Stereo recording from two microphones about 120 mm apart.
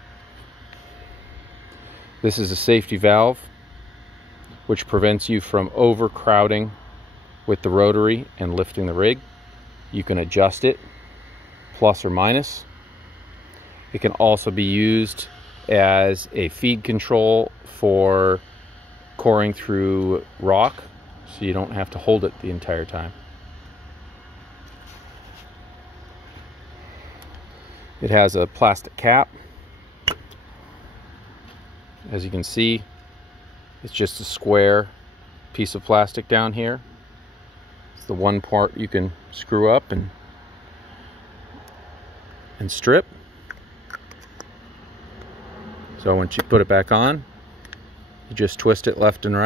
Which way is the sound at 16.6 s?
10° right (ahead or behind).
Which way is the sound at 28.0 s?
25° right (ahead or behind).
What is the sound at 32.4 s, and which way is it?
Speech, centre (ahead or behind).